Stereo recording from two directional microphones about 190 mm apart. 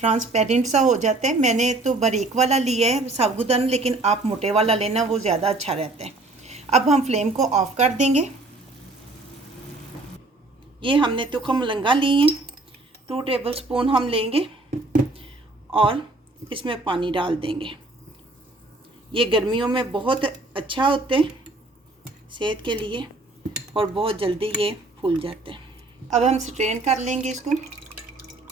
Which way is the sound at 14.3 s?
30° right (ahead or behind).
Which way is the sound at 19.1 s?
25° right (ahead or behind).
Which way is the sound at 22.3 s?
25° right (ahead or behind).